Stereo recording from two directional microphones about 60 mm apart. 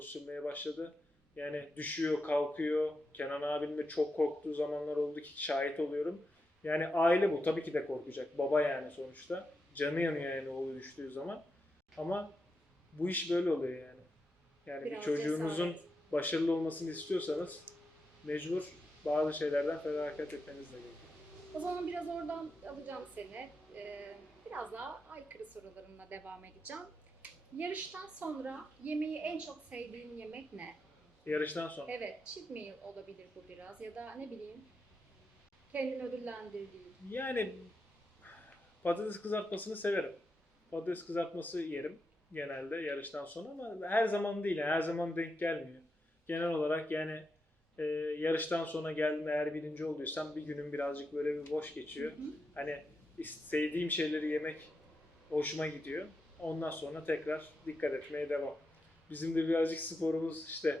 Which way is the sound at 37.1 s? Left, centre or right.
Left.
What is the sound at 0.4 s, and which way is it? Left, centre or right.
A man's voice, left.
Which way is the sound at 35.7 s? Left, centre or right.
Right.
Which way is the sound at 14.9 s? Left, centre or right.
Left.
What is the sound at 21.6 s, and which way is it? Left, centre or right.
A woman's voice, right.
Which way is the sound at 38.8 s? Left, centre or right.
Left.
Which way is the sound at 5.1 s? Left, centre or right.
Left.